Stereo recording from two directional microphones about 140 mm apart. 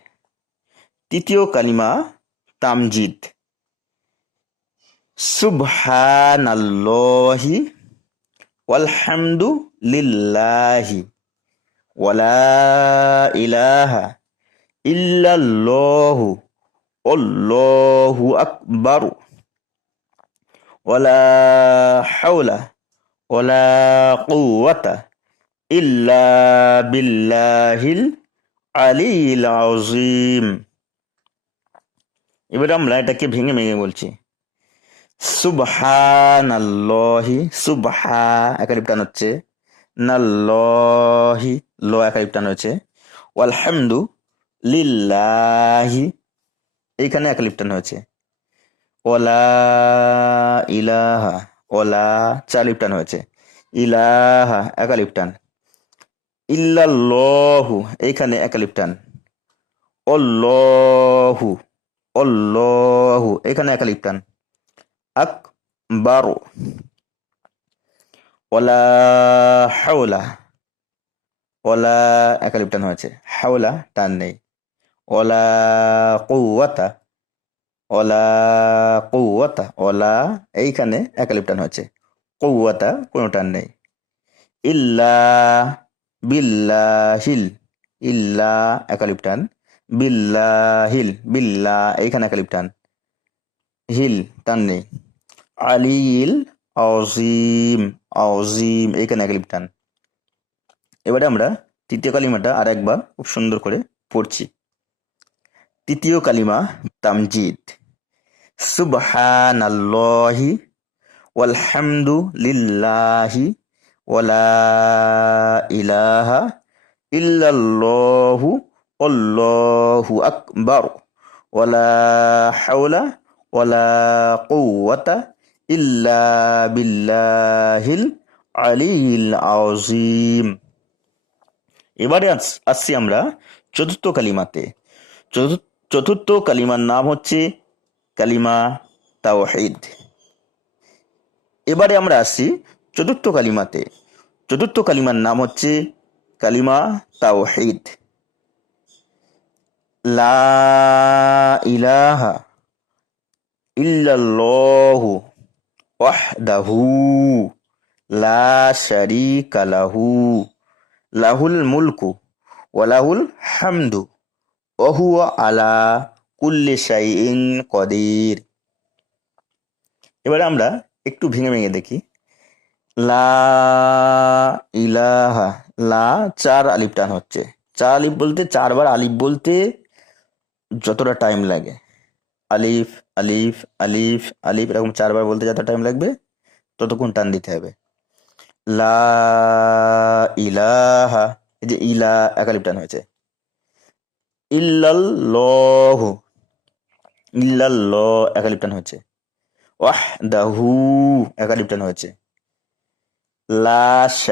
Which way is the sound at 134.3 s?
45° left (ahead or behind).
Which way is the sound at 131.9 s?
25° left (ahead or behind).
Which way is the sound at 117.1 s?
40° left (ahead or behind).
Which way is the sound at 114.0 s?
45° left (ahead or behind).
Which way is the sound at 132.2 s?
45° left (ahead or behind).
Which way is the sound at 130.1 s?
20° left (ahead or behind).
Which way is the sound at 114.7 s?
45° left (ahead or behind).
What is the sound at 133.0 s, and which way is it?
Speech, 35° left (ahead or behind).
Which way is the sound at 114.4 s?
25° left (ahead or behind).